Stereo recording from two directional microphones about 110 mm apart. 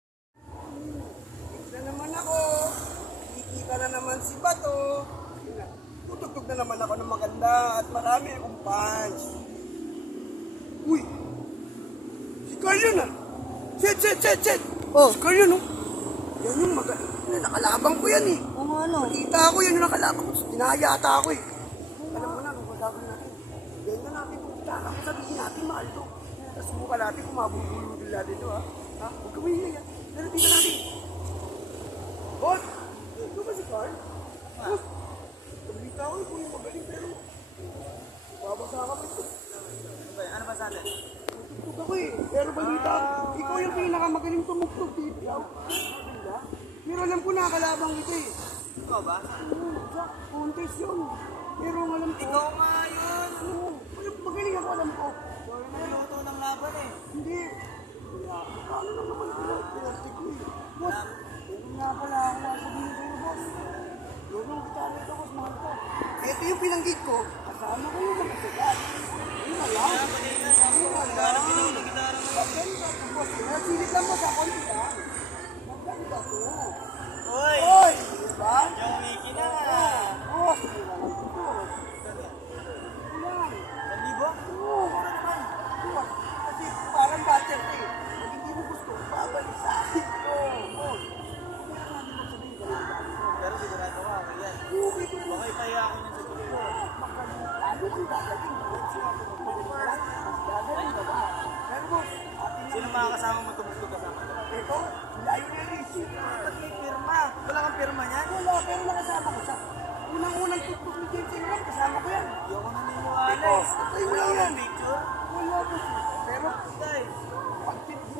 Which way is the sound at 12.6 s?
10° left (ahead or behind).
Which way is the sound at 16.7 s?
5° right (ahead or behind).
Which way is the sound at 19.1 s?
5° right (ahead or behind).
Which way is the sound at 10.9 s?
5° left (ahead or behind).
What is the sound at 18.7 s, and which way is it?
Music, 10° left (ahead or behind).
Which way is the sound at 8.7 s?
10° left (ahead or behind).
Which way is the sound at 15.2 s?
15° left (ahead or behind).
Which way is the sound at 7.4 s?
15° left (ahead or behind).